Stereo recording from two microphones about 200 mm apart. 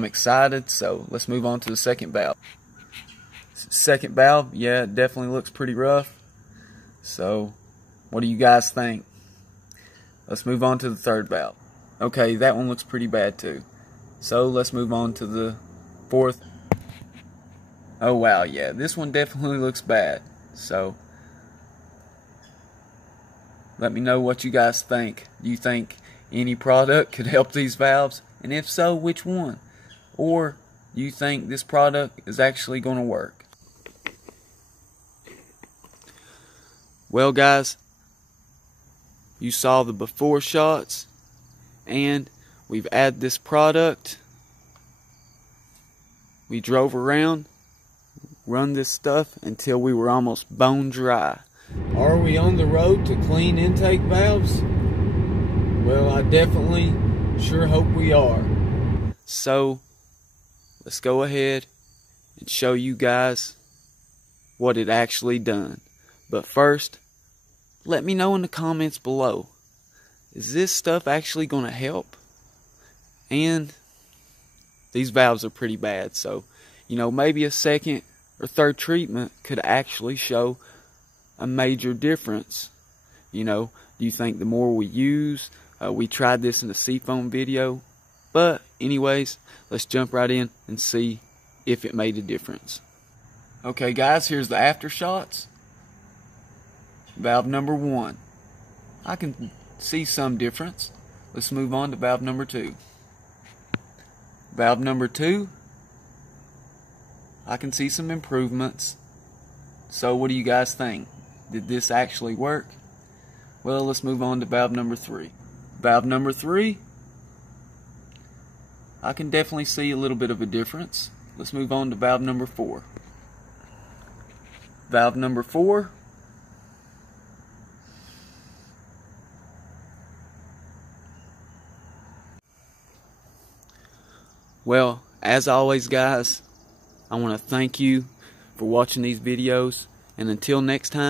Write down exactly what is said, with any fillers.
I'm excited, so let's move on to the second valve. Second valve, yeah, it definitely looks pretty rough. So, what do you guys think? Let's move on to the third valve. Okay, that one looks pretty bad too. So, let's move on to the fourth. Oh wow, yeah, this one definitely looks bad. So, let me know what you guys think. Do you think any product could help these valves? And if so, which one? Or do you think this product is actually going to work? Well guys, you saw the before shots, and we've added this product. We drove around, run this stuff until we were almost bone dry. Are we on the road to clean intake valves? Well, I definitely sure hope we are. So, let's go ahead and show you guys what it actually done. But first, let me know in the comments below. Is this stuff actually going to help? And these valves are pretty bad, so, you know, maybe a second or third treatment could actually show a major difference. You know, do you think the more we use, uh, we tried this in a seafoam video, but anyways, let's jump right in and see if it made a difference. Okay guys, here's the after shots. Valve number one. I can see some difference. Let's move on to valve number two. Valve number two. I can see some improvements. So what do you guys think? Did this actually work? Well, let's move on to valve number three. Valve number three. I can definitely see a little bit of a difference. Let's move on to valve number four. Valve number four. Well, as always guys, I want to thank you for watching these videos, and until next time.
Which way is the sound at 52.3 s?
30° left (ahead or behind).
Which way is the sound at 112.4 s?
10° left (ahead or behind).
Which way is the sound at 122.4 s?
10° left (ahead or behind).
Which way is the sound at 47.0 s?
5° left (ahead or behind).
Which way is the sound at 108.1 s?
10° left (ahead or behind).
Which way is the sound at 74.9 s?
Centre (ahead or behind).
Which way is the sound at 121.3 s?
10° right (ahead or behind).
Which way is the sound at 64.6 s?
5° left (ahead or behind).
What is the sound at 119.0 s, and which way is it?
Speech, 10° right (ahead or behind).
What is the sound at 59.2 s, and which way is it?
Speech, centre (ahead or behind).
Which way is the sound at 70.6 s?
Centre (ahead or behind).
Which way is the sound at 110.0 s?
10° left (ahead or behind).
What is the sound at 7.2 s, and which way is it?
Speech, 10° left (ahead or behind).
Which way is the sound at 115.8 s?
10° right (ahead or behind).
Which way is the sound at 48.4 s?
15° left (ahead or behind).